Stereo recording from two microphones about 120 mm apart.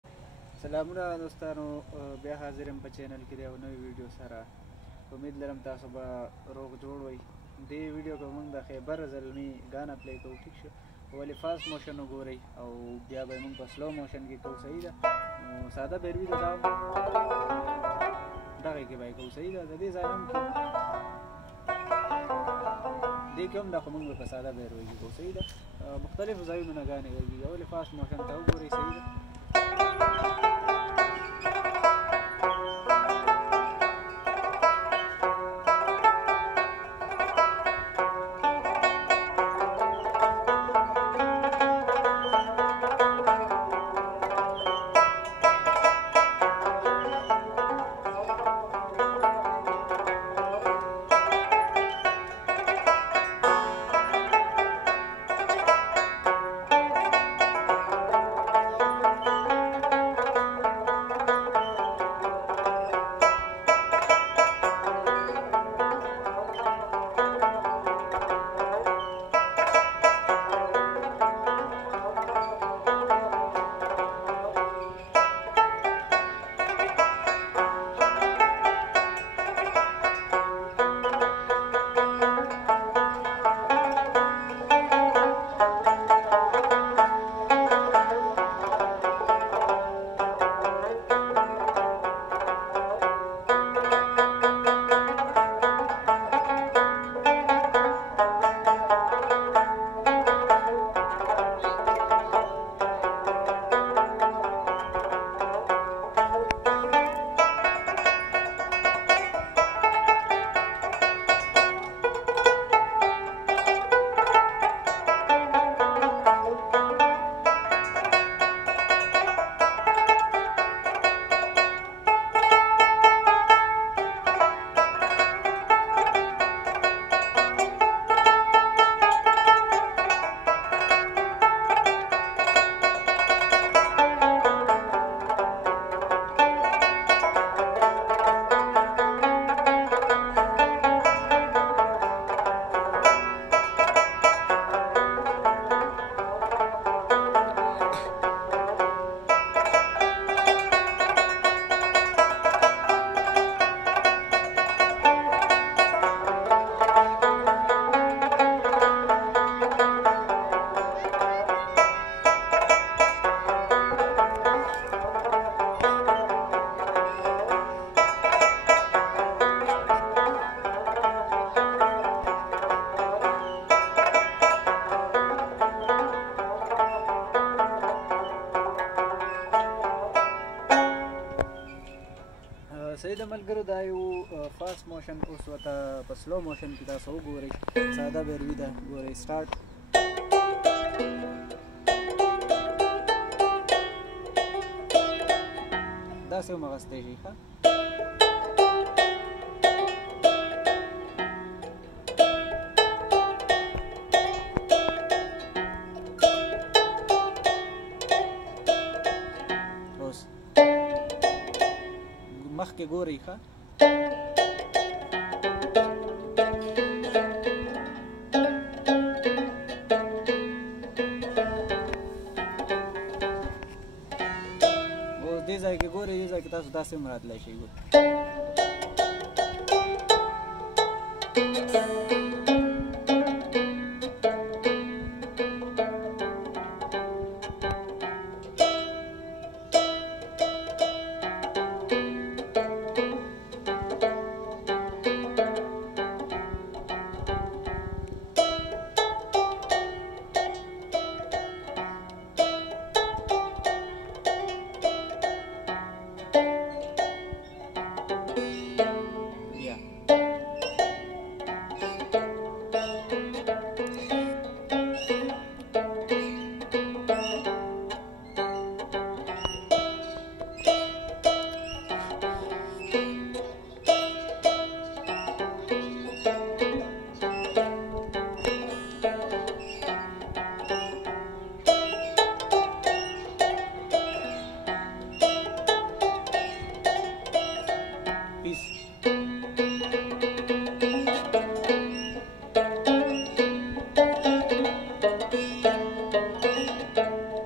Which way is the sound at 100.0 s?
25° left (ahead or behind).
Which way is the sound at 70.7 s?
40° left (ahead or behind).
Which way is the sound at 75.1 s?
25° left (ahead or behind).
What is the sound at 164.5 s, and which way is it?
Music, 35° left (ahead or behind).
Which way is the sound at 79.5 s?
25° left (ahead or behind).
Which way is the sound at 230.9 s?
75° left (ahead or behind).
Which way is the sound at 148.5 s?
30° left (ahead or behind).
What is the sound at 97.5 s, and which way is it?
Music, 30° left (ahead or behind).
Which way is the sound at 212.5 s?
40° left (ahead or behind).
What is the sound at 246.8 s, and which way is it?
Music, 65° left (ahead or behind).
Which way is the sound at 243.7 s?
70° left (ahead or behind).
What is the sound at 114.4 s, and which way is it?
Music, 25° left (ahead or behind).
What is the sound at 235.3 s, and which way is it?
Zither, 70° left (ahead or behind).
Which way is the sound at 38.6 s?
30° left (ahead or behind).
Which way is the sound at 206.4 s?
80° left.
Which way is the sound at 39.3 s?
40° left (ahead or behind).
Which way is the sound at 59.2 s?
50° left (ahead or behind).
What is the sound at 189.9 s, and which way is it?
Music, 90° left.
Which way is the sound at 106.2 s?
45° left (ahead or behind).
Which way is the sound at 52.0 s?
25° left (ahead or behind).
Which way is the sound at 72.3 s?
30° left (ahead or behind).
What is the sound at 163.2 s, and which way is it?
Banjo, 30° left (ahead or behind).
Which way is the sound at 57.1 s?
25° left (ahead or behind).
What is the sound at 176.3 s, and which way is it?
Zither, 40° left (ahead or behind).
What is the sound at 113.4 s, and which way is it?
Music, 50° left (ahead or behind).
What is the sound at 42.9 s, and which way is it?
Music, 30° left (ahead or behind).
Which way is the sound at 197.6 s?
75° left (ahead or behind).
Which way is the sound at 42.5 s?
40° left (ahead or behind).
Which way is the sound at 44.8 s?
25° left (ahead or behind).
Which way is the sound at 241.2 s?
65° left (ahead or behind).